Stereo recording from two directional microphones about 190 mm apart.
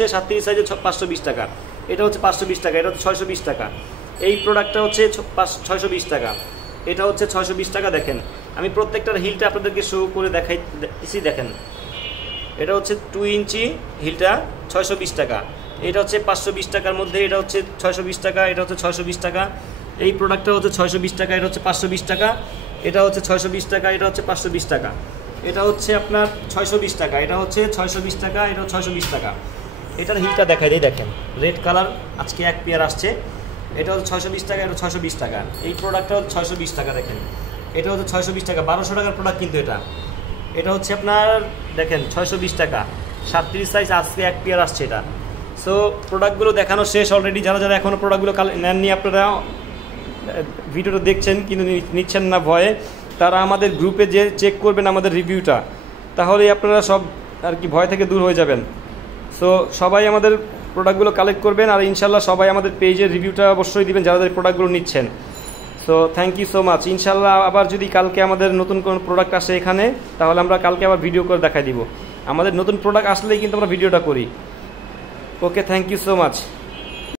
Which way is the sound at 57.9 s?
10° left (ahead or behind).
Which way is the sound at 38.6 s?
20° left (ahead or behind).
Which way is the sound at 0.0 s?
5° left (ahead or behind).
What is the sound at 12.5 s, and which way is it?
Speech, 5° left (ahead or behind).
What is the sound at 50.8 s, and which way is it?
A man's voice, 5° left (ahead or behind).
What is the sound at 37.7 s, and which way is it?
A man's voice, 20° left (ahead or behind).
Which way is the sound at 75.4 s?
10° left (ahead or behind).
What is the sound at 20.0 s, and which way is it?
A man's voice, 10° left (ahead or behind).